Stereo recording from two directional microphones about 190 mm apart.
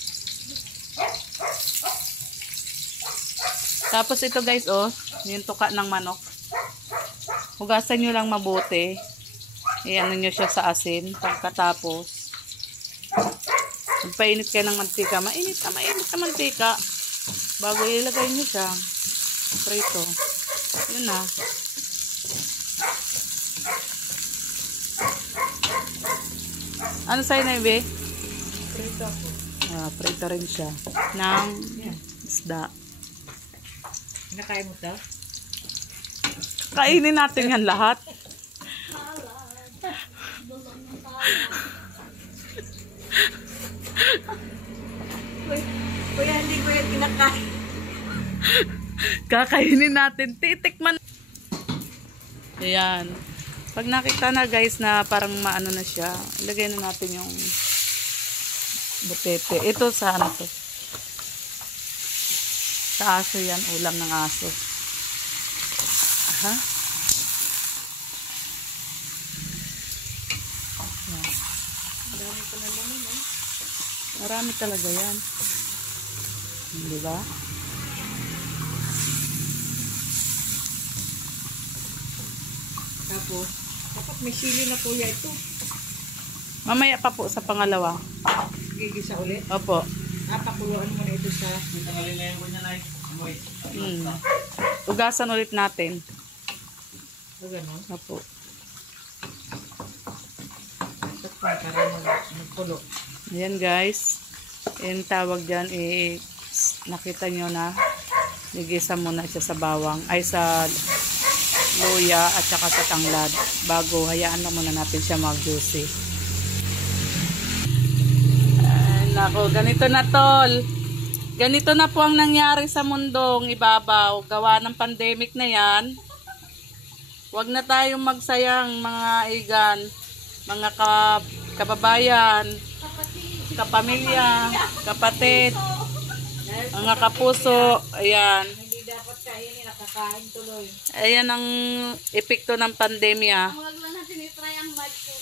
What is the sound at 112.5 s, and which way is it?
Speech, 5° left (ahead or behind).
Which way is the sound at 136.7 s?
10° right (ahead or behind).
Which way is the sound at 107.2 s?
15° right (ahead or behind).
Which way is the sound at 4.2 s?
10° right (ahead or behind).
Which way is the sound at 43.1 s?
15° right (ahead or behind).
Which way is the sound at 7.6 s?
Centre (ahead or behind).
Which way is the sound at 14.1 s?
5° right (ahead or behind).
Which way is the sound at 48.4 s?
10° right (ahead or behind).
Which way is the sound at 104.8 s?
10° right (ahead or behind).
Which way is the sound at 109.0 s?
Centre (ahead or behind).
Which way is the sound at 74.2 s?
5° right (ahead or behind).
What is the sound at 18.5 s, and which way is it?
Speech, 15° left (ahead or behind).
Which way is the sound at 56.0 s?
5° left (ahead or behind).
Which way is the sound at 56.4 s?
5° right (ahead or behind).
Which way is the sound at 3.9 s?
5° left (ahead or behind).